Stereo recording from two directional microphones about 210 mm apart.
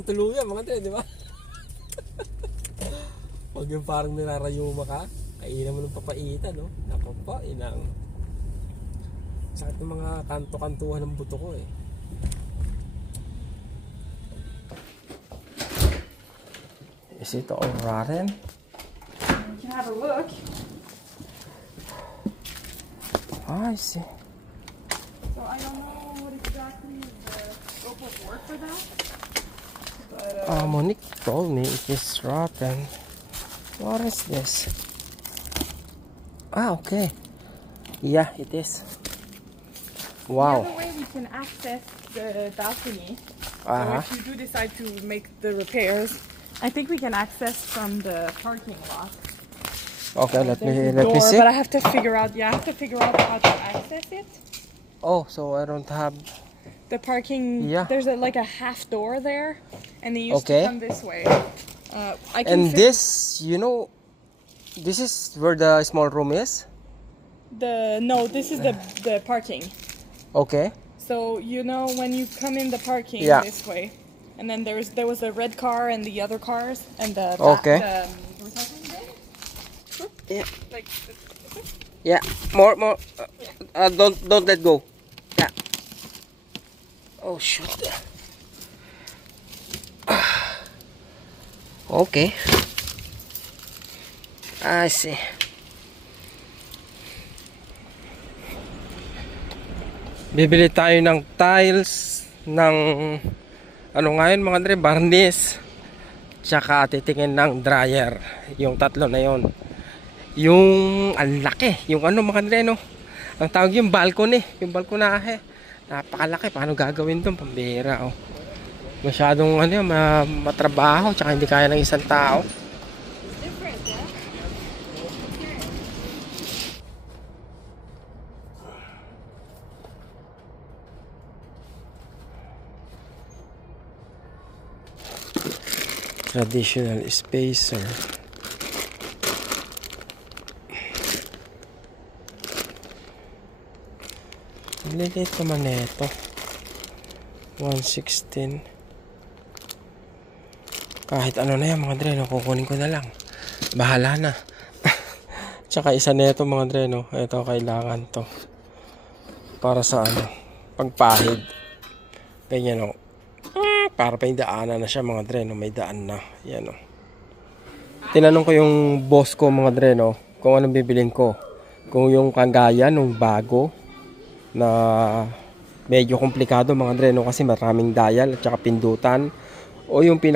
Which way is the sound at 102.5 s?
10° left (ahead or behind).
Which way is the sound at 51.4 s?
50° left (ahead or behind).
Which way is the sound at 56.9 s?
45° left (ahead or behind).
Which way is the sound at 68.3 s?
25° left (ahead or behind).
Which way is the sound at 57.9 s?
35° left (ahead or behind).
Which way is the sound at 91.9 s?
Centre (ahead or behind).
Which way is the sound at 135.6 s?
40° left (ahead or behind).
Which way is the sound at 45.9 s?
15° right (ahead or behind).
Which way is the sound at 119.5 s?
10° left (ahead or behind).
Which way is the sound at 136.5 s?
10° left (ahead or behind).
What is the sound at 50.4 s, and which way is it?
Speech, 5° left (ahead or behind).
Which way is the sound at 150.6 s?
20° left (ahead or behind).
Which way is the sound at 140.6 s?
10° left (ahead or behind).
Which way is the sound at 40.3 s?
5° left (ahead or behind).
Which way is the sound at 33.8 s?
15° left (ahead or behind).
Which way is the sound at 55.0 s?
Centre (ahead or behind).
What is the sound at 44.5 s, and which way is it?
Speech, 45° right (ahead or behind).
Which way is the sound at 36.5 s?
20° left (ahead or behind).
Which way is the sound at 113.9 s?
5° left (ahead or behind).